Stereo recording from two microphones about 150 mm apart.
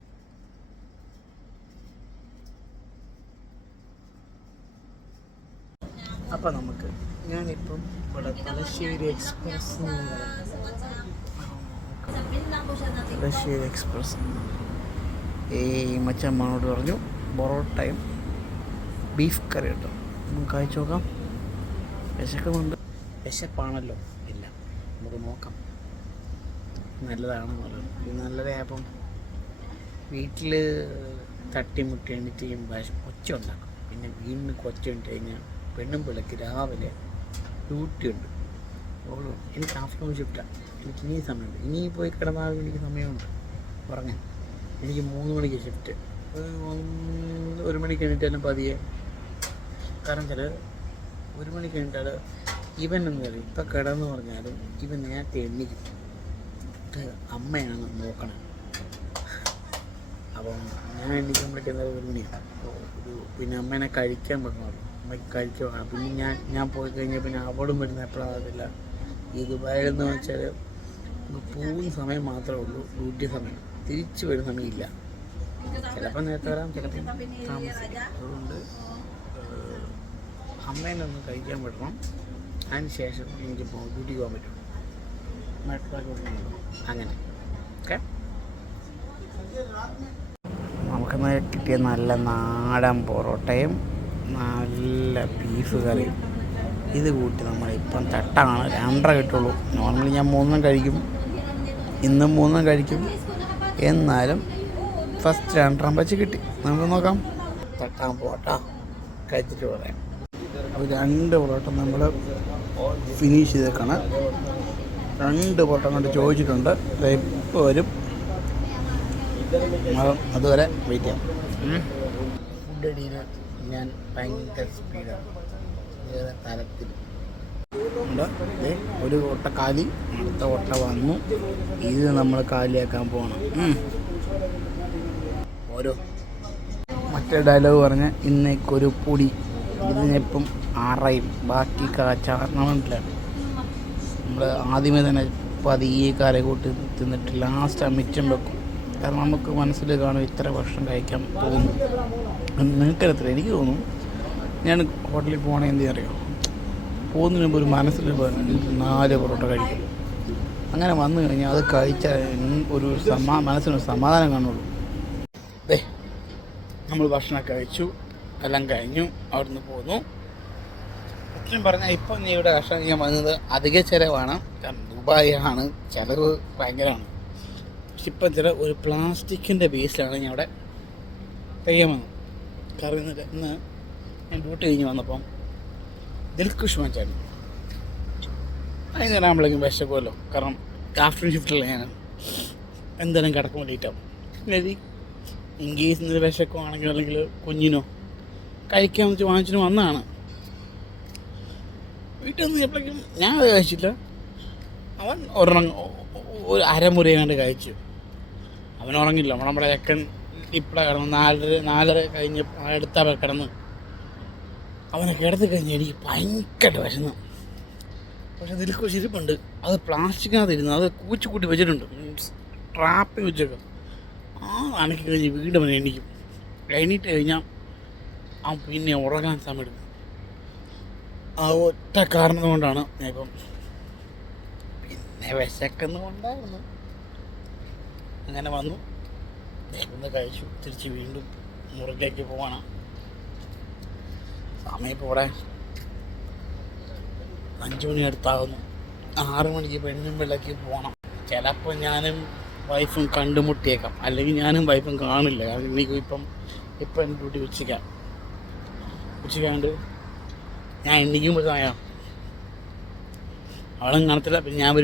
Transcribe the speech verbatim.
അപ്പം നമുക്ക് ഞാനിപ്പം ഇവിടെ തലശ്ശേരി എക്സ്പ്രസ് തലശ്ശേരി എക്സ്പ്രസ് ഈ മച്ചമ്മനോട് പറഞ്ഞു പൊറോട്ടയും ബീഫ് കറി കേട്ടോ. നമുക്ക് അയച്ചു നോക്കാം. വിശക്കുന്നുണ്ട്. വിശപ്പാണല്ലോ ഇല്ല, നമുക്ക് നോക്കാം നല്ലതാണെന്നുള്ളത്. ഇത് നല്ലതായപ്പം വീട്ടിൽ തട്ടിമുട്ടി എണ്ണിട്ട് ഒച്ച ഉണ്ടാക്കും. പിന്നെ വീടിന് കൊച്ച ഇട്ട് കഴിഞ്ഞാൽ പെണ്ണും പിള്ളക്ക് രാവിലെ ഡ്യൂട്ടിയുണ്ട്. ഓളും എനിക്ക് ആഫ്റ്റർനൂൺ ഷിഫ്റ്റാണ്. എനിക്ക് ഇനിയും സമയമുണ്ട്. ഇനി പോയി കിടന്നാൽ എനിക്ക് സമയമുണ്ട് ഉറങ്ങാൻ. എനിക്ക് മൂന്ന് മണിക്ക് ഷിഫ്റ്റ്. ഒരു മണിക്ക് എണ്ണിട്ടാലും പതിയെ. കാരണം ചില ഒരു മണിക്ക് എണ്ണിട്ടാൽ ഇവൻ എന്ന് പറയും ഇപ്പം കിടന്ന് പറഞ്ഞാലും ഇവൻ നേരത്തെ എണ്ണിക്കും. അമ്മയാണ് നോക്കണം. അപ്പം ഞാൻ എണ്ണിക്കുമ്പോഴേക്കുന്നത് ഒരു മണിയാണ്. ഒരു പിന്നെ അമ്മേനെ കഴിക്കാൻ പറ്റണമല്ലോ. അമ്മയ്ക്ക് കഴിക്കുക വേണം. പിന്നെ ഞാൻ ഞാൻ പോയി കഴിഞ്ഞാൽ പിന്നെ അവളും വരുന്ന എപ്പോഴാകത്തില്ല. ഈ ദുബായിലെന്ന് വെച്ചാൽ പോകുന്ന സമയം മാത്രമേ ഉള്ളൂ ഡ്യൂട്ടി സമയം. തിരിച്ചു വരുന്ന സമയമില്ല. ചിലപ്പോൾ നേരത്തെ വരാം, ചിലപ്പോൾ താമസിക്കും. അതുകൊണ്ട് അമ്മേനൊന്ന് കഴിക്കാൻ പറ്റണം. അതിന് ശേഷം എനിക്ക് ഡ്യൂട്ടിക്ക് പോകാൻ പറ്റും. അങ്ങനെ ഓക്കെ. നമുക്ക് കിട്ടിയ നല്ല നാടൻ പൊറോട്ടയും നല്ല ബീഫ് കറിയും ഇത് കൂട്ടി നമ്മളിപ്പം തട്ടാണ് രണ്ടര കിട്ടുള്ളൂ. നോർമലി ഞാൻ മൂന്നും കഴിക്കും, ഇന്നും മൂന്നും കഴിക്കും. എന്നാലും ഫസ്റ്റ് രണ്ടരം വെച്ച് കിട്ടി. നമുക്ക് നോക്കാം. തട്ടാൻ പോട്ടാ കഴിച്ചിട്ട് പറയാം. അപ്പോൾ രണ്ട് പൊറോട്ട നമ്മൾ ഫിനിഷ് ചെയ്തേക്കാണ്. രണ്ട് പൊറോട്ട കൊണ്ട് ചോദിച്ചിട്ടുണ്ട്. ഇപ്പോൾ വരും. അതുവരെ വെയിറ്റ് ചെയ്യാം. ഫുഡ് അടിയിൽ ഞാൻ ഭയങ്കര സ്പീഡാണ്. വേറെ തരത്തിൽ ഉണ്ട്. ഒരു ഓട്ട കാലി, അടുത്ത ഓട്ട വന്നു. ഇത് നമ്മൾ കാലിയാക്കാൻ പോകണം. ഓരോ മറ്റേ ഡയലോഗ് പറഞ്ഞ് ഇന്നേക്കൊരു പൊടി ഇതിനിപ്പം അറയും ബാക്കി കാച്ചാറില്ല. നമ്മൾ ആദ്യമേ തന്നെ പതിയെ കാല കൂട്ടി തിന്നിട്ട് ലാസ്റ്റ് ആ മിച്ചം വെക്കും. കാരണം നമുക്ക് മനസ്സിൽ കാണും ഇത്ര ഭക്ഷണം കഴിക്കാൻ തോന്നും. നിങ്ങൾക്കറിയത്തില്ല, എനിക്ക് തോന്നും. ഞാൻ ഹോട്ടലിൽ പോകണമെങ്കിൽ എന്ത് അറിയാം, പോകുന്നതിന് മുമ്പ് ഒരു മനസ്സിൽ നാല് പൊറോട്ട കഴിക്കും. അങ്ങനെ വന്നു കഴിഞ്ഞാൽ അത് കഴിച്ചാൽ ഒരു സമാ മനസ്സിനൊരു സമാധാനം കാണുള്ളൂ. അതെ, നമ്മൾ ഭക്ഷണം കഴിച്ചു, എല്ലാം കഴിഞ്ഞു, അവിടുന്ന് പോന്നു. സത്യം പറഞ്ഞാൽ ഇപ്പം നീ ഇവിടെ ഭക്ഷണം കഴിക്കാൻ വന്നത് അധിക ചിലവാണ്. കാരണം ദുബായ് ആണ്, ചിലവ് ഭയങ്കരമാണ്. പക്ഷെ ഇപ്പം ചില ഒരു പ്ലാസ്റ്റിക്കിൻ്റെ ബേസിലാണ് ഞാൻ അവിടെ കഴിയാൻ വന്നത്. കാരണം ഇന്ന് ഞാൻ ഡ്യൂട്ടി കഴിഞ്ഞ് വന്നപ്പം ദിൽഖുഷ് വാങ്ങിച്ചായിരുന്നു. അതിന് ആകുമ്പോഴേക്കും വിശക്കുമല്ലോ. കാരണം ആഫ്റ്റർനൂൺ ഷിഫ്റ്റില്ല ഞാൻ. എന്തായാലും കിടക്കുമ്പോൾ ലേറ്റാവും. എഴുതി ഇൻ കേസ് എന്തെങ്കിലും വിശക്കുവാണെങ്കിൽ അല്ലെങ്കിൽ കുഞ്ഞിനോ കഴിക്കാമെന്ന് വെച്ച് വാങ്ങിച്ചിട്ട് വന്നതാണ്. വീട്ടിൽ നിന്ന് എപ്പോഴേക്കും ഞാൻ അത് കഴിച്ചില്ല. അവൻ ഒരെണ്ണം ഒരു അരമുറി കണ്ട് കഴിച്ചു. അവൻ ഉറങ്ങില്ല. നമ്മുടെ ചെക്കൻ ഇപ്പോഴാണ് കിടന്ന് നാലര നാലര കഴിഞ്ഞ് അടുത്ത കിടന്ന് അവനെ കിടത്തി കഴിഞ്ഞ് എനിക്ക് ഭയങ്കര വിശന്നു. പക്ഷെ ദിൽഖുഷ് ഇരിപ്പുണ്ട്. അത് പ്ലാസ്റ്റിക്കിനകത്ത് ഇരുന്ന് അത് കൂച്ചു കൂട്ടി വെച്ചിട്ടുണ്ട്. ട്രാപ്പ് വെച്ചേക്കാം. ആ അണക്കി കഴിഞ്ഞ് വീട് അവനെ എണീക്കും. എണീറ്റ് കഴിഞ്ഞാൽ അവൻ പിന്നെ ഉറങ്ങാൻ സമയം എടുക്കും. ആ ഒറ്റ കാരണം കൊണ്ടാണ് ഞാൻ ഇപ്പം പിന്നെ വിശക്കുന്നുണ്ടായിരുന്നു. അങ്ങനെ വന്നു, ഒന്ന് കഴിച്ചു, തിരിച്ച് വീണ്ടും മുറിലേക്ക് പോകണം. സമയം ഇപ്പോൾ ഇവിടെ അഞ്ചു മണി അടുത്താകുന്നു. ആറ് മണിക്ക് പെണ്ണും പിള്ളക്ക് പോകണം. ചിലപ്പോൾ ഞാനും വൈഫും കണ്ടുമുട്ടിയേക്കാം, അല്ലെങ്കിൽ ഞാനും വൈഫും കാണില്ല. കാരണം എനിക്ക് ഇപ്പം ഇപ്പം എൻ്റെ ഡ്യൂട്ടി ഉച്ചയ്ക്കാം. ഉച്ചയ്ക്കാണ്ട് ഞാൻ എണ്ണിക്കുമ്പോൾ സമയം അവളും കാണത്തില്ല. പിന്നെ ഞാൻ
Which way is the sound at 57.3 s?
20° left (ahead or behind).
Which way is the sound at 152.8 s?
5° right (ahead or behind).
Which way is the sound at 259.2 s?
40° left (ahead or behind).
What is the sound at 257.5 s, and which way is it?
Speech, 40° left (ahead or behind).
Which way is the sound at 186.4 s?
40° left (ahead or behind).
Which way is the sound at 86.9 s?
25° left (ahead or behind).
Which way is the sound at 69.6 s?
25° left (ahead or behind).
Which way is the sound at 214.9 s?
45° left (ahead or behind).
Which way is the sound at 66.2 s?
25° left (ahead or behind).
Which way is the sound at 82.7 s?
25° left (ahead or behind).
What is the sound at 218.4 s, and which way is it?
Speech, 45° left (ahead or behind).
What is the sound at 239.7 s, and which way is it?
A man's voice, 40° left (ahead or behind).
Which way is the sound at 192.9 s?
45° left (ahead or behind).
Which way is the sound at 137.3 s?
20° right (ahead or behind).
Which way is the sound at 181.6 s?
45° left (ahead or behind).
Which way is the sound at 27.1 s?
20° left (ahead or behind).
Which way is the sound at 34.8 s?
25° left (ahead or behind).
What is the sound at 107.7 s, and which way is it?
A man's voice, 25° left (ahead or behind).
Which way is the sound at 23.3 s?
25° left (ahead or behind).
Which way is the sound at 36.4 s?
25° left (ahead or behind).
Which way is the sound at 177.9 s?
50° left (ahead or behind).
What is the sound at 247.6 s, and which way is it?
Speech, 35° left (ahead or behind).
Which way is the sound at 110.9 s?
30° right (ahead or behind).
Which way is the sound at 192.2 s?
55° left (ahead or behind).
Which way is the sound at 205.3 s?
35° left (ahead or behind).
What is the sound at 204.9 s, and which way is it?
Speech, 45° left (ahead or behind).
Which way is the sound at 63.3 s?
20° left (ahead or behind).